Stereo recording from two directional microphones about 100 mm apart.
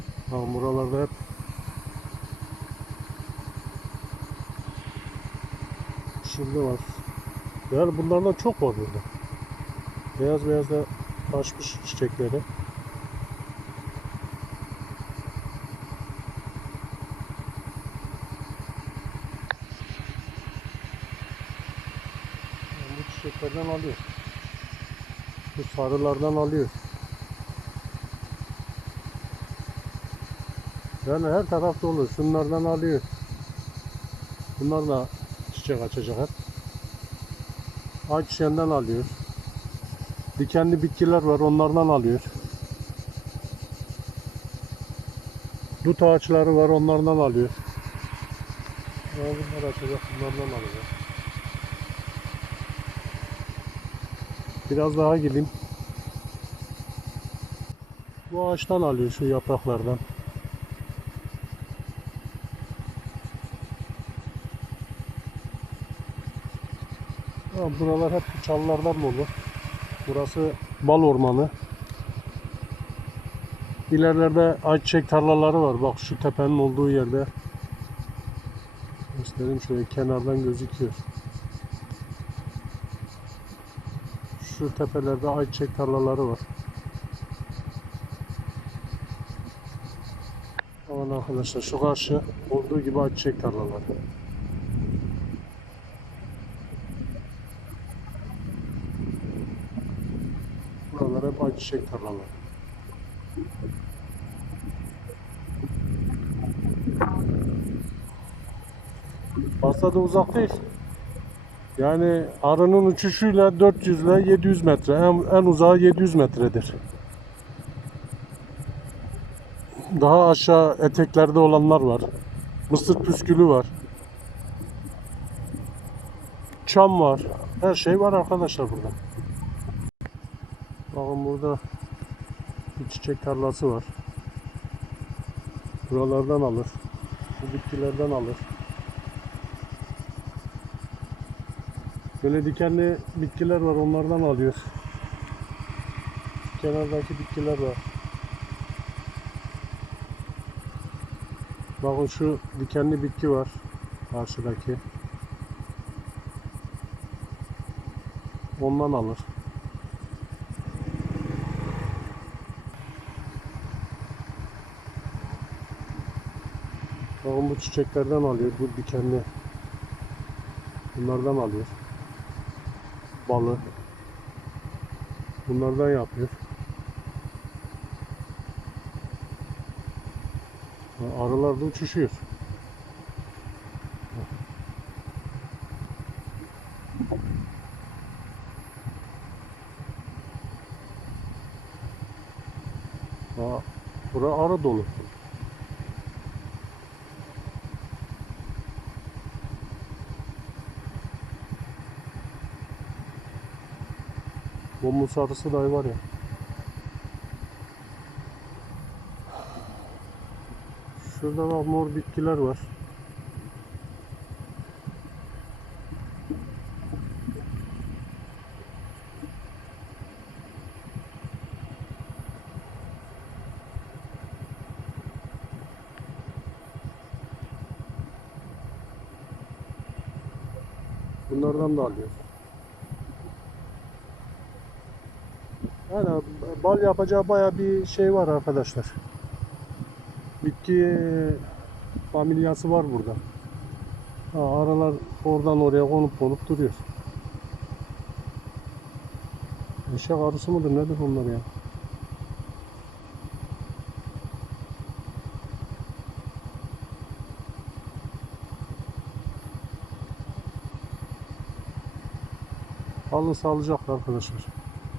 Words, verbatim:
Bakın buralarda hep şimdi var. Yani bunlardan çok var burada. Beyaz beyaz da açmış çiçekleri. Bu çiçeklerden alıyor. Bu sarılardan alıyor. Yani her tarafta olur. Şunlardan alıyor. Bunlar da çiçek açacak hep. Ayçiçeğinden alıyor. Dikenli bitkiler var, onlardan alıyor. Dut ağaçları var, onlardan alıyor. Bunlar açacak, bunlardan alacak. Biraz daha gideyim. Bu ağaçtan alıyor, şu yapraklardan. Buralar hep çalılardan dolu. Burası bal ormanı. İlerlerde ayçiçek tarlaları var. Bak şu tepenin olduğu yerde. Göstereyim şöyle, kenardan gözüküyor. Şu tepelerde ayçiçek tarlaları var. Aman arkadaşlar, şu karşı olduğu gibi ayçiçek tarlaları. Buralar hep ayçiçek tarlaları. Fazla da uzak değil. Yani arının uçuşuyla dört yüz ile yedi yüz metre. En, en uzağı yedi yüz metredir. Daha aşağı eteklerde olanlar var. Mısır püskülü var. Çam var. Her şey var arkadaşlar burada. Bakın burada bir çiçek tarlası var. Buralardan alır. Bu bitkilerden alır. Böyle dikenli bitkiler var, onlardan alıyor. Kenardaki bitkiler var. Bakın şu dikenli bitki var. Karşıdaki. Ondan alır. Bakın bu çiçeklerden alıyor. Bu dikenli. Bunlardan alıyor. Balı. Bunlardan yapıyor. Arılar da uçuşuyor. Bura arı dolu. Bombul sarısı dahi var ya. Şurada bak, mor bitkiler var. Bunlardan da alıyor. Yani bal yapacağı bayağı bir şey var arkadaşlar. Bitki familyası var burada. Ha, aralar oradan oraya konup konup duruyor. Eşek arısı mıdır nedir onlar ya? Alın sağlıcakla arkadaşlar.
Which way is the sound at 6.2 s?
5° right (ahead or behind).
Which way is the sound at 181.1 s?
15° right (ahead or behind).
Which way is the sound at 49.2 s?
10° right (ahead or behind).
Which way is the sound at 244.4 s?
70° right (ahead or behind).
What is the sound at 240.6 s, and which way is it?
Speech, 35° right (ahead or behind).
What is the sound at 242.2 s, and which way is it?
Speech, 80° right.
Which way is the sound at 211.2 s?
5° right (ahead or behind).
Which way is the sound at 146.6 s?
Centre (ahead or behind).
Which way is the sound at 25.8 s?
10° right (ahead or behind).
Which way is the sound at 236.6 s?
10° right (ahead or behind).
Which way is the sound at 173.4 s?
Centre (ahead or behind).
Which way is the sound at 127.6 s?
5° right (ahead or behind).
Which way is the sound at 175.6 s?
5° right (ahead or behind).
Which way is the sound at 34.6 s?
15° right (ahead or behind).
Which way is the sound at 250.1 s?
30° right (ahead or behind).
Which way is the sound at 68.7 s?
10° right (ahead or behind).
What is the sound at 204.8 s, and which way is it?
Speech, 5° right (ahead or behind).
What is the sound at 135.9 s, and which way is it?
Speech, 10° left (ahead or behind).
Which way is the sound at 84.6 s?
5° left (ahead or behind).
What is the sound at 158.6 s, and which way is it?
Speech, 10° right (ahead or behind).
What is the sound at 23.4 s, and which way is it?
Speech, 15° right (ahead or behind).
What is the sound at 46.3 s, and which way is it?
Speech, 85° right.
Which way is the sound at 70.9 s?
25° left (ahead or behind).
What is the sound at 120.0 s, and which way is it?
Speech, 30° right (ahead or behind).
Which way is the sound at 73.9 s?
30° left (ahead or behind).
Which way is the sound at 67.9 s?
10° left (ahead or behind).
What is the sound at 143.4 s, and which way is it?
Speech, 75° right (ahead or behind).